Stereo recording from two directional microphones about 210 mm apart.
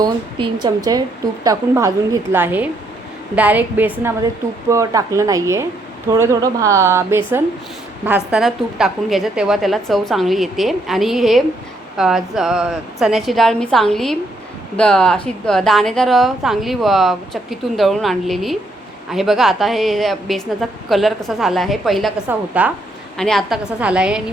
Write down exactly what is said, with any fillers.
दोन तीन चमचे तूप टाकून भाजून घेतलं आहे. डायरेक्ट बेसनामध्ये तूप टाकलं नाही आहे. थोडं थोडं भा बेसन भाजताना तूप टाकून घ्यायचं, तेव्हा त्याला चव चांगली येते. आणि हे चण्याची डाळ मी चांगली द अशी दाणेदार चांगली व चक्कीतून दळून आणलेली आहे बघा. आता हे बेसनाचा कलर कसा झाला आहे, पहिला कसा होता आणि आता कसा झाला आहे. आणि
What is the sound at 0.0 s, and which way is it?
A woman's voice, 20° right (ahead or behind).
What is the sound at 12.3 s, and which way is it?
A woman's voice, 5° right (ahead or behind).